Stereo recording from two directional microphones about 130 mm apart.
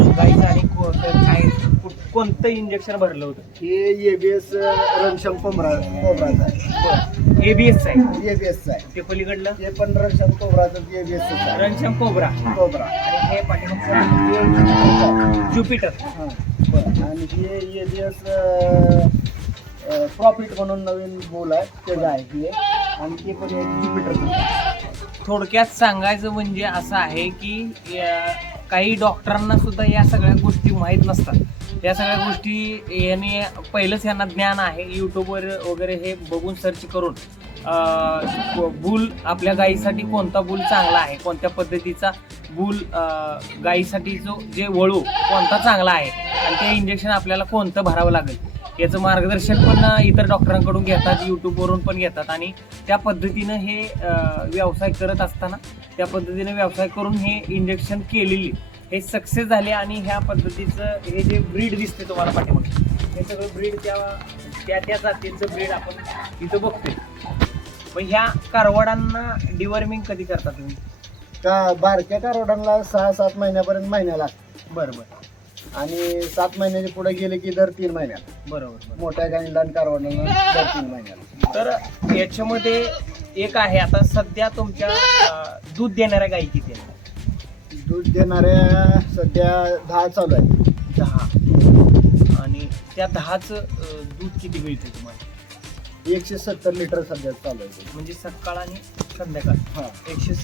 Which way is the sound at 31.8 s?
10° left (ahead or behind).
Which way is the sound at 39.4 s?
10° left (ahead or behind).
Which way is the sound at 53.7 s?
20° left (ahead or behind).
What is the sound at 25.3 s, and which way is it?
Speech, 20° left (ahead or behind).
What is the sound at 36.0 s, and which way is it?
Music, 5° left (ahead or behind).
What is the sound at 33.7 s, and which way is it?
A woman's voice, 10° left (ahead or behind).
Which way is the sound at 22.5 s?
50° right (ahead or behind).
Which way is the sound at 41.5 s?
5° left (ahead or behind).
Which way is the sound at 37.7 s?
5° left (ahead or behind).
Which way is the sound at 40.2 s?
5° left (ahead or behind).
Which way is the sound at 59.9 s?
Centre (ahead or behind).